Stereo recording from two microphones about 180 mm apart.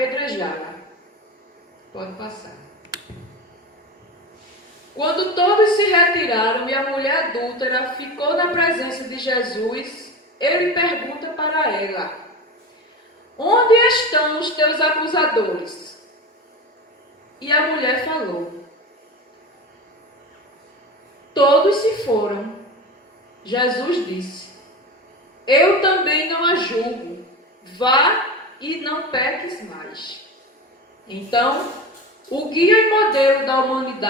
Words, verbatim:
apedrejá-la. Pode passar. Quando todos se retiraram e a mulher adúltera ficou na presença de Jesus, ele pergunta para ela: onde estão os teus acusadores? E a mulher falou: todos se foram. Jesus disse: eu também não a julgo. Vá e não peques mais. Então, o guia e modelo da humanidade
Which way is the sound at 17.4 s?
25° left (ahead or behind).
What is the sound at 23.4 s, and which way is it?
A woman's voice, 25° left (ahead or behind).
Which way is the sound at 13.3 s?
25° left (ahead or behind).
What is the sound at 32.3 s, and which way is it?
A woman's voice, 25° left (ahead or behind).